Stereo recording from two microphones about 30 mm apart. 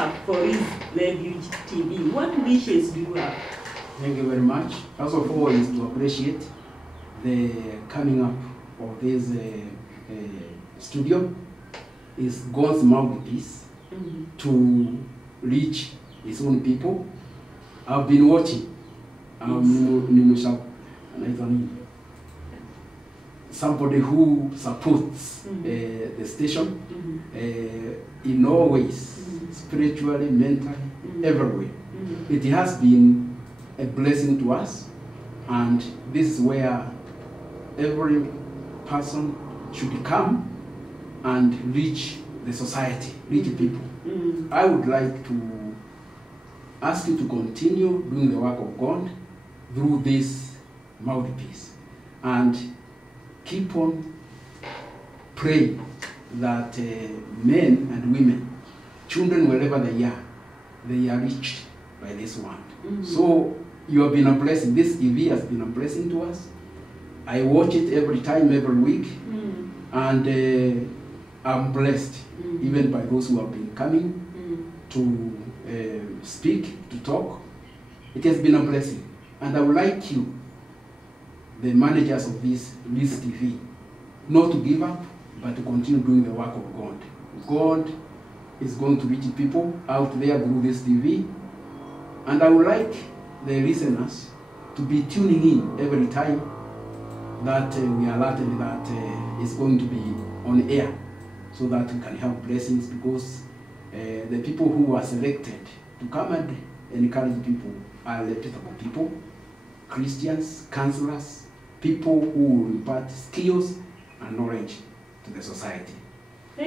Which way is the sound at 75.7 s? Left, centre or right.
Centre.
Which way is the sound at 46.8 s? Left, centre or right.
Centre.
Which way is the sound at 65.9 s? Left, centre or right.
Centre.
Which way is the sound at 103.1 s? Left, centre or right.
Centre.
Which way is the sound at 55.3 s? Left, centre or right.
Centre.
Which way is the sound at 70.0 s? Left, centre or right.
Centre.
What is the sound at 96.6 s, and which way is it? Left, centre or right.
Music, right.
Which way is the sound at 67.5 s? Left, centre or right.
Centre.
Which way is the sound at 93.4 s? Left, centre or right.
Centre.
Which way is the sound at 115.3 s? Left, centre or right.
Centre.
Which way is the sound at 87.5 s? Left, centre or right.
Centre.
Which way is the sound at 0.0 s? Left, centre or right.
Centre.